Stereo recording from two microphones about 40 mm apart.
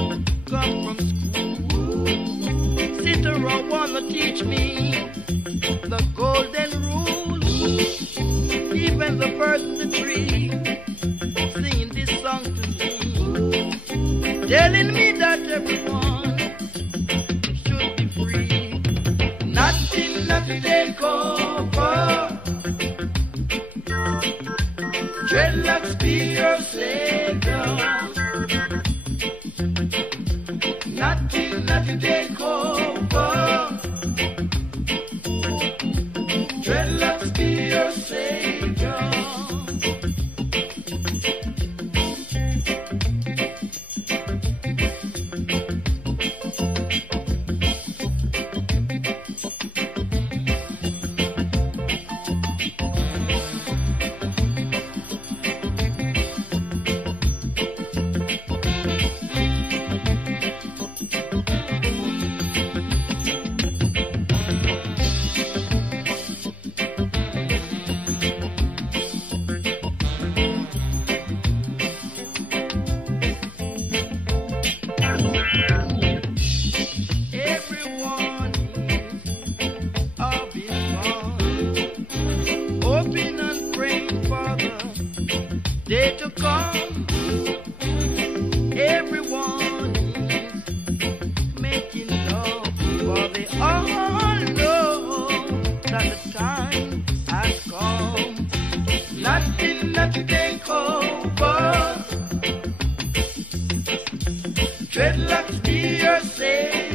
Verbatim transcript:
come from school. Sit around, wanna teach me the golden rule. Even the birds in the tree singing this song to me, telling me that everyone should be free. Nothing not to take over. Dreadlocks be your savior. Nothing not to take over. Dreadlocks be your savior. Day to come, everyone is making love, for they all know that the time has come. Nothing not to take over. Dreadlocks be your savior.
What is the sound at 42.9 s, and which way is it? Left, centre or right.
Music, right.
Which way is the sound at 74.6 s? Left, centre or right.
Right.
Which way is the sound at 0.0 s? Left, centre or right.
Right.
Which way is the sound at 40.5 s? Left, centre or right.
Right.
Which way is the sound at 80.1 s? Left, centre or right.
Right.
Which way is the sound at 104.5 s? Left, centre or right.
Right.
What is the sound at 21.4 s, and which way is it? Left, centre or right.
Music, right.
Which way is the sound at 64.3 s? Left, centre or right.
Right.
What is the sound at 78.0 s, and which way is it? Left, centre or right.
Music, right.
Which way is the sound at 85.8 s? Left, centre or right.
Right.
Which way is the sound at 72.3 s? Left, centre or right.
Right.